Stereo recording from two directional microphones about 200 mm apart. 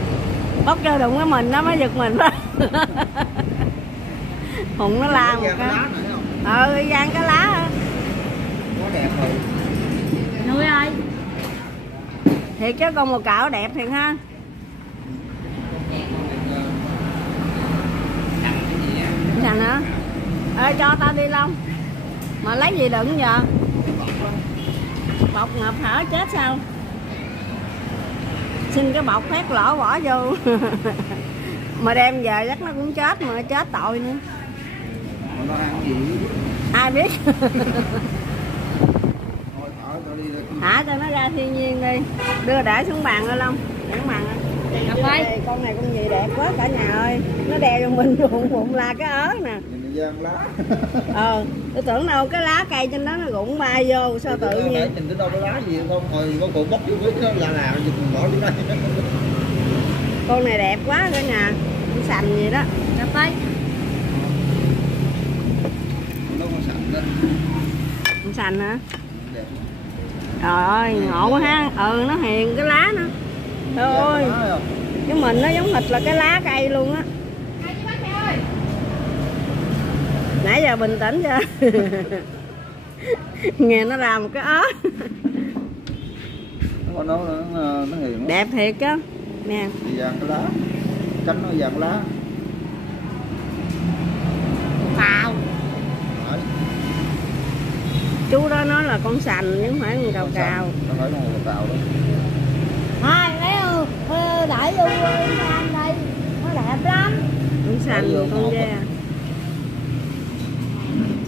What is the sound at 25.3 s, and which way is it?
Speech, 25° right (ahead or behind).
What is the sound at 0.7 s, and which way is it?
Speech, 5° right (ahead or behind).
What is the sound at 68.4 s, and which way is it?
Speech, 10° right (ahead or behind).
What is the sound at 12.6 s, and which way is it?
Speech, 15° right (ahead or behind).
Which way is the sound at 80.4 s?
Centre (ahead or behind).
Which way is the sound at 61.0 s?
5° left (ahead or behind).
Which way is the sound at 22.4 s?
20° right (ahead or behind).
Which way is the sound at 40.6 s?
20° right (ahead or behind).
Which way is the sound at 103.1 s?
15° left (ahead or behind).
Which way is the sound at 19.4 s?
20° right (ahead or behind).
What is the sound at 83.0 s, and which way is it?
Speech, 5° right (ahead or behind).